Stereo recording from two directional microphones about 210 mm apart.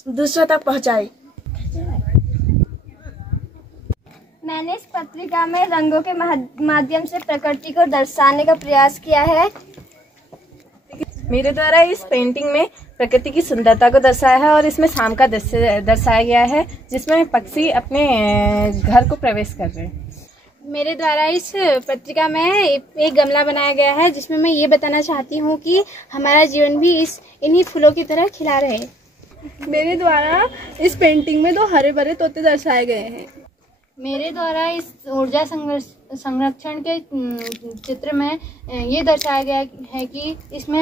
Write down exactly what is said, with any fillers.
दूसरों तक पहुंचाए। मैंने इस पत्रिका में रंगों के माध्यम से प्रकृति को दर्शाने का प्रयास किया है। मेरे द्वारा इस पेंटिंग में प्रकृति की सुंदरता को दर्शाया है और इसमें शाम का दृश्य दर्शाया गया है जिसमें पक्षी अपने घर को प्रवेश कर रहे हैं। मेरे द्वारा इस पत्रिका में एक गमला बनाया गया है जिसमें मैं ये बताना चाहती हूँ कि हमारा जीवन भी इस इन्हीं फूलों की तरह खिला रहे। मेरे द्वारा इस पेंटिंग में दो हरे भरे तोते दर्शाए गए हैं। मेरे द्वारा इस ऊर्जा संरक्षण के चित्र में ये दर्शाया गया है कि इसमें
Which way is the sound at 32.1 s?
40° right (ahead or behind).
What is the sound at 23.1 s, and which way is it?
Speech, 25° left (ahead or behind).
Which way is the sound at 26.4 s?
15° left (ahead or behind).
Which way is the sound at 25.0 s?
30° left (ahead or behind).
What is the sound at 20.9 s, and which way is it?
A woman's voice, 10° left (ahead or behind).